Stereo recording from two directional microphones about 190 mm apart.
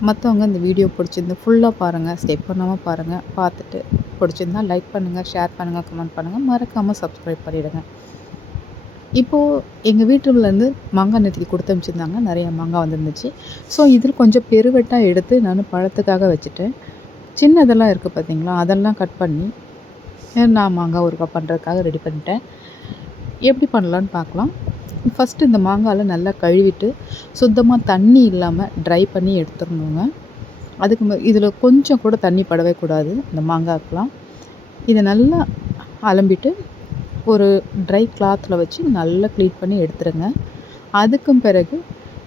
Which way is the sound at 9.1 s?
15° left (ahead or behind).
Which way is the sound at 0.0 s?
20° left (ahead or behind).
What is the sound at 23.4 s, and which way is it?
Speech, 20° left (ahead or behind).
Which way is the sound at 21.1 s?
10° left (ahead or behind).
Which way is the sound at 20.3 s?
15° left (ahead or behind).